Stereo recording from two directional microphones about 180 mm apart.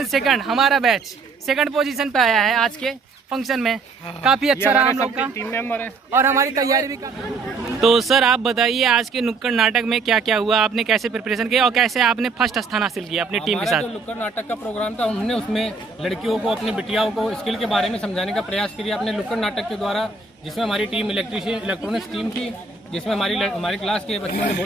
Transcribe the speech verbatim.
Second हमारा batch second position पे आया है आज के फंक्शन में। काफी अच्छा रहा हम लोग का टीम मेंबर है और हमारी तैयारी भी काफी। तो सर आप बताइए आज के नुक्कड़ नाटक में क्या क्या हुआ, आपने कैसे प्रिपरेशन किया और कैसे आपने फर्स्ट स्थान हासिल किया अपनी टीम के साथ? जो नुक्कड़ नाटक का प्रोग्राम था हमने उसमें लड़कियों को अपनी बिटियाओं को स्किल के बारे में समझाने का प्रयास किया अपने नुक्कड़ नाटक के द्वारा, जिसमें हमारी टीम इलेक्ट्रिशियन इलेक्ट्रॉनिक्स टीम थी, जिसमें हमारी हमारी क्लास के बच्चों ने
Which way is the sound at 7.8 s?
Centre (ahead or behind).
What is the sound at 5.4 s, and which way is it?
Speech, 10° left (ahead or behind).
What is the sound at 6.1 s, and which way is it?
A man's voice, 15° right (ahead or behind).